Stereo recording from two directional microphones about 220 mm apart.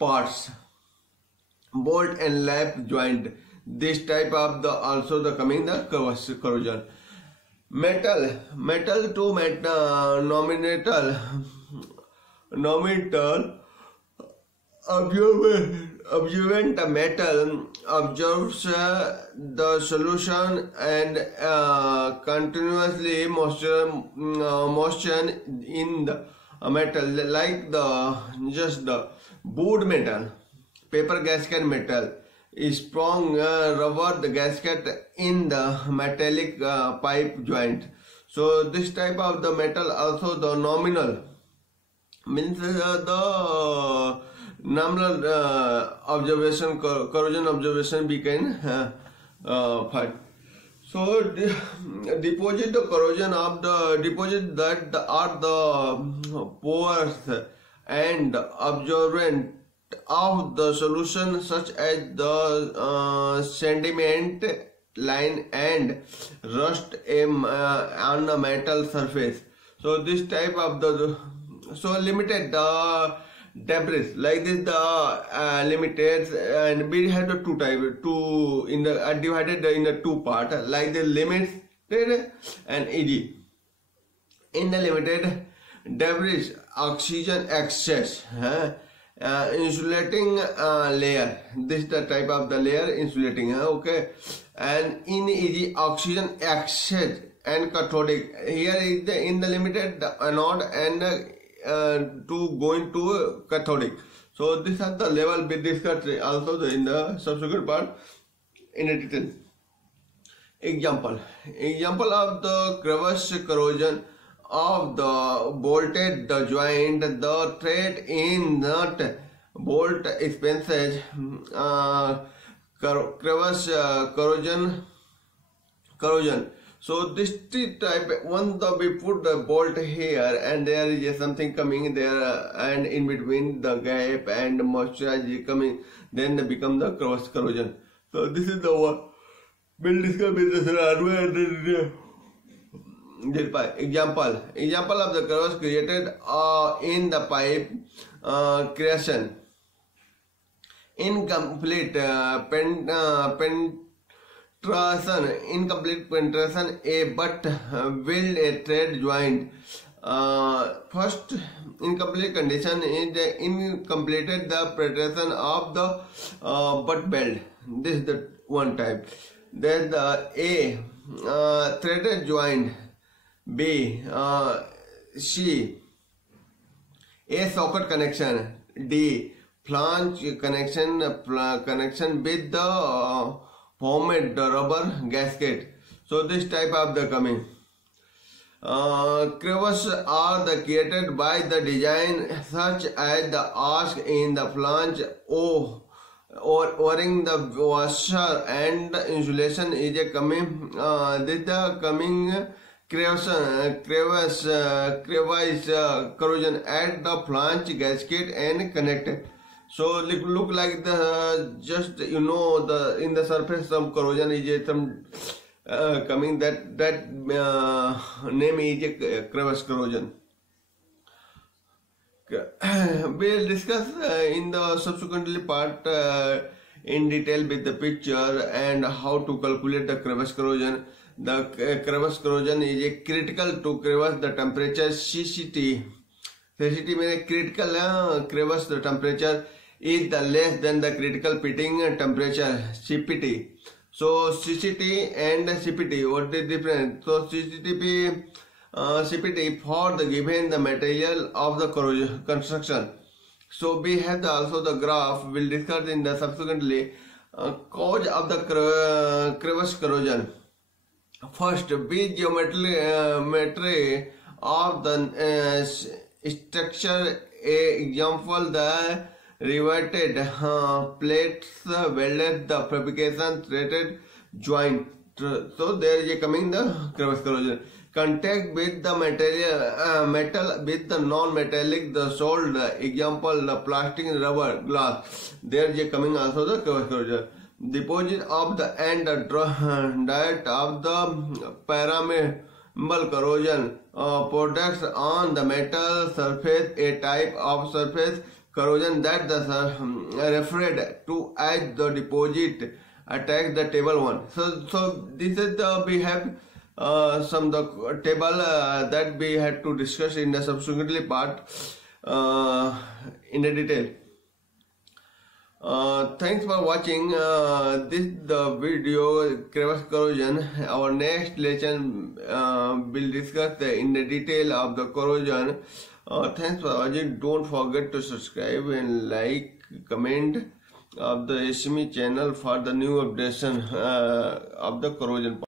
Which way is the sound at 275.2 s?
10° right (ahead or behind).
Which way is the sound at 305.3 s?
5° right (ahead or behind).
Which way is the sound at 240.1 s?
5° right (ahead or behind).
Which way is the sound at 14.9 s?
10° right (ahead or behind).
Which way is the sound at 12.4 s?
10° right (ahead or behind).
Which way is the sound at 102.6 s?
Centre (ahead or behind).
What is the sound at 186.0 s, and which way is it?
A man's voice, 5° right (ahead or behind).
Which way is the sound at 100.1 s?
5° right (ahead or behind).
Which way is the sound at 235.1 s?
25° left (ahead or behind).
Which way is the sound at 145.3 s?
5° right (ahead or behind).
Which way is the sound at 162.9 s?
5° right (ahead or behind).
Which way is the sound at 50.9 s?
5° right (ahead or behind).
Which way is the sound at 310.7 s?
5° right (ahead or behind).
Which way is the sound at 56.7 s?
10° right (ahead or behind).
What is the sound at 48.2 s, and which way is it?
Speech, 10° right (ahead or behind).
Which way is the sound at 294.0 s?
10° right (ahead or behind).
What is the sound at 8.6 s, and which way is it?
A man's voice, 10° right (ahead or behind).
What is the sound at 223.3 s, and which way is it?
Speech, 5° right (ahead or behind).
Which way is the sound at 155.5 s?
5° right (ahead or behind).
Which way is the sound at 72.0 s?
5° right (ahead or behind).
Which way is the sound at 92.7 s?
5° right (ahead or behind).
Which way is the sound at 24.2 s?
5° right (ahead or behind).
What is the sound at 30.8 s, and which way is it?
Speech, 5° right (ahead or behind).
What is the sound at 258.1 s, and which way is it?
A man's voice, 10° right (ahead or behind).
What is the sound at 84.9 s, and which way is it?
Speech, 5° right (ahead or behind).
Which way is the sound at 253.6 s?
5° right (ahead or behind).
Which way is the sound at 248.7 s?
5° right (ahead or behind).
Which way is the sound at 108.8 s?
Centre (ahead or behind).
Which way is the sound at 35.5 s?
10° right (ahead or behind).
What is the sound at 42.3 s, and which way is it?
A man's voice, 5° right (ahead or behind).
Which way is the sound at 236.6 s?
5° right (ahead or behind).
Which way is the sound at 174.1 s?
10° right (ahead or behind).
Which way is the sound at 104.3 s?
5° right (ahead or behind).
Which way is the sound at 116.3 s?
10° right (ahead or behind).